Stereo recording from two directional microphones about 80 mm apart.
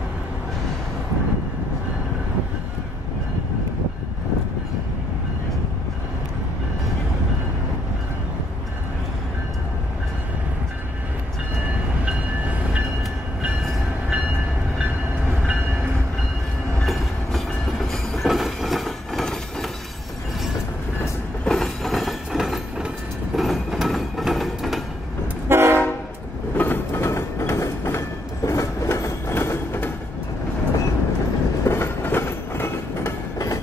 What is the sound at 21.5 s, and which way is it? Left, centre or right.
Vehicle, centre.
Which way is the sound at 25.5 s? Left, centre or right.
Right.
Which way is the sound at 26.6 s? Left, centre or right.
Left.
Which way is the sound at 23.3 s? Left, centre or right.
Centre.